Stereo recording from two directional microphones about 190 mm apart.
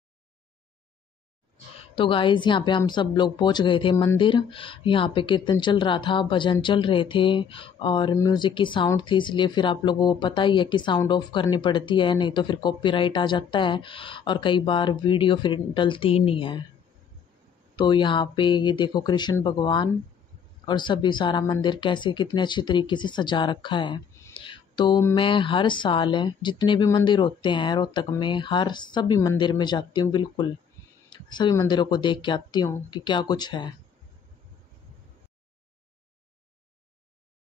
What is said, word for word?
तो गाइज़ यहाँ पे हम सब लोग पहुँच गए थे मंदिर। यहाँ पे कीर्तन चल रहा था, भजन चल रहे थे और म्यूज़िक की साउंड थी, इसलिए फिर आप लोगों को पता ही है कि साउंड ऑफ करनी पड़ती है, नहीं तो फिर कॉपीराइट आ जाता है और कई बार वीडियो फिर डलती ही नहीं है। तो यहाँ पे ये देखो कृष्ण भगवान और सभी सारा मंदिर कैसे कितने अच्छी तरीके से सजा रखा है। तो मैं हर साल जितने भी मंदिर होते हैं रोहतक में, हर सभी मंदिर में जाती हूँ, बिल्कुल सभी मंदिरों को देख के आती हूँ कि क्या कुछ है।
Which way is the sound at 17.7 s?
25° left (ahead or behind).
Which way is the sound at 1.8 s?
25° left (ahead or behind).